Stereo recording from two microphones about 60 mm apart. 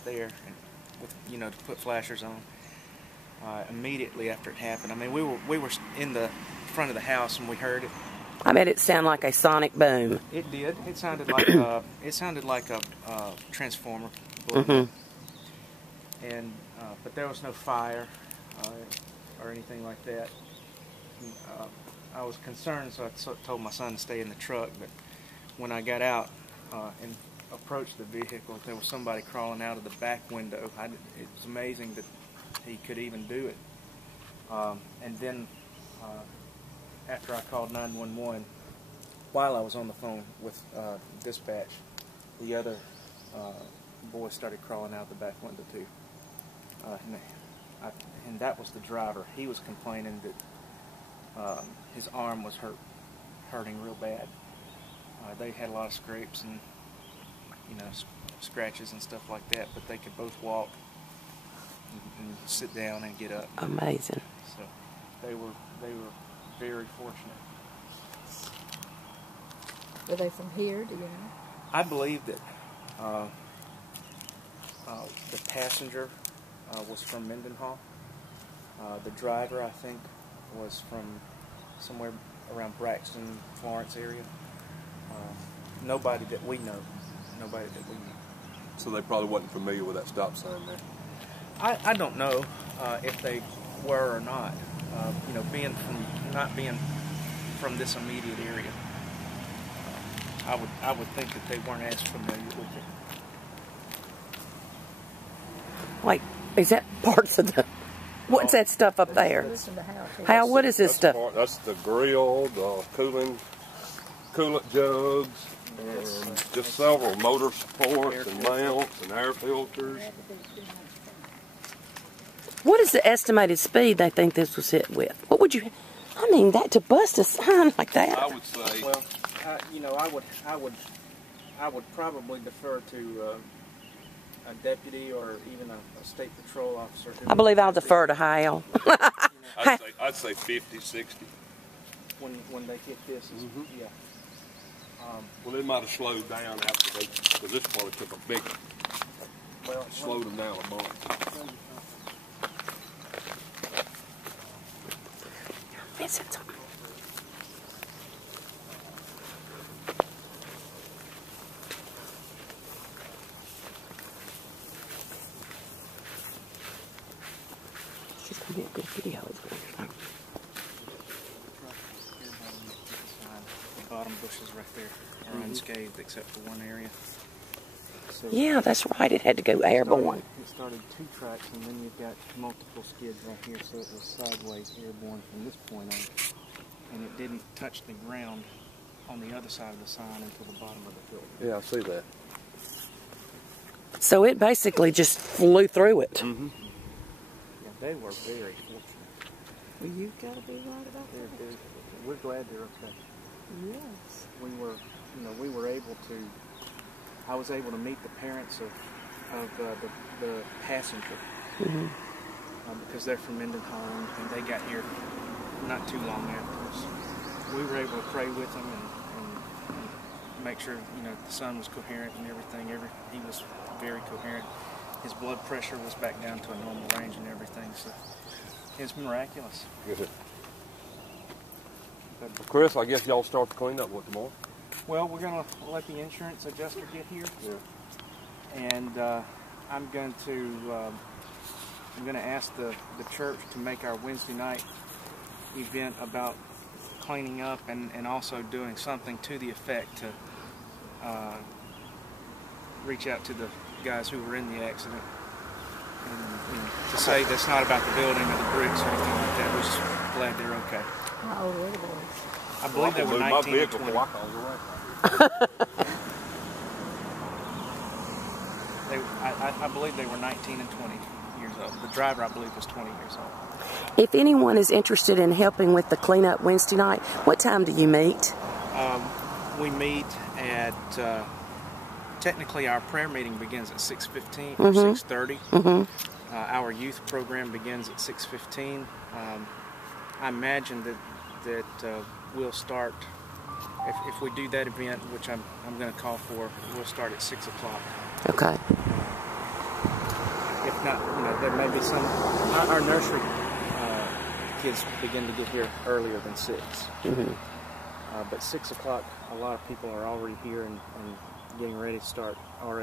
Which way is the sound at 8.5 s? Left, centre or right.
Right.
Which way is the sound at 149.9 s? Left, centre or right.
Left.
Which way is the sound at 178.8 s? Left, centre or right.
Centre.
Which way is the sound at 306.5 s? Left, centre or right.
Left.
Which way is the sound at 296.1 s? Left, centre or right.
Right.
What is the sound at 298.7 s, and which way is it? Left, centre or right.
Vehicle, right.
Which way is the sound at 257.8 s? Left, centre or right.
Right.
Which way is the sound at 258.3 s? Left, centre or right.
Right.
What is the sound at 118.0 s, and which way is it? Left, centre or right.
Speech, left.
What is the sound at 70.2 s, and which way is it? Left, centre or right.
Speech, right.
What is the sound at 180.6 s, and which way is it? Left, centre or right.
Speech, right.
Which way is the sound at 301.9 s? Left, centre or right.
Left.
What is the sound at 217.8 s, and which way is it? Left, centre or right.
Speech, right.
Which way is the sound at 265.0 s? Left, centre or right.
Left.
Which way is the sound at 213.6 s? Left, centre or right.
Left.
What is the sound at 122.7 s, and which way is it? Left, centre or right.
Speech, centre.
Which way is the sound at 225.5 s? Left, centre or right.
Centre.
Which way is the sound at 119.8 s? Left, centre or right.
Left.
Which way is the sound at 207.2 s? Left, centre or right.
Right.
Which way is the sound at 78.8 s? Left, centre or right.
Left.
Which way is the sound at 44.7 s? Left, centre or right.
Left.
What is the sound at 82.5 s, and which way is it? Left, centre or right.
Speech, left.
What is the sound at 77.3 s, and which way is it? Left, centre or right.
Speech, left.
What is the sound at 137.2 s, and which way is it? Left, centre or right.
Speech, left.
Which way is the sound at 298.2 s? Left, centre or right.
Right.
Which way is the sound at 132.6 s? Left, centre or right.
Left.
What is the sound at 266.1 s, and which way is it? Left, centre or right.
Vehicle, left.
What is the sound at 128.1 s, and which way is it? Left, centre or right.
Speech, centre.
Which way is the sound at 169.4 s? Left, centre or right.
Centre.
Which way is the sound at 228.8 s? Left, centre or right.
Centre.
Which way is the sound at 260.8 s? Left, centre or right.
Left.